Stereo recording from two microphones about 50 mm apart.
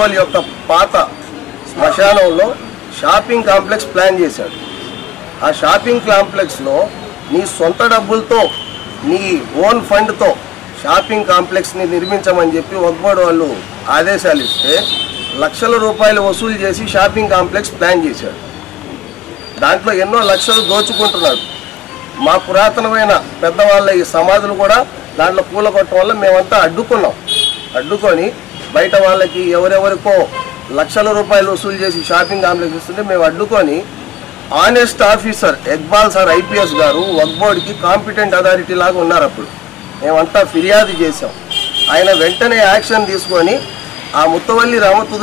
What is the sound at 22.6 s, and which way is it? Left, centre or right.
A man's voice, centre.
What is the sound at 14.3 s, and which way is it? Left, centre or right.
Speech, left.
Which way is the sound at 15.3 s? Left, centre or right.
Centre.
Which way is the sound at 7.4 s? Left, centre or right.
Centre.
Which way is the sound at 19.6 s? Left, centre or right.
Centre.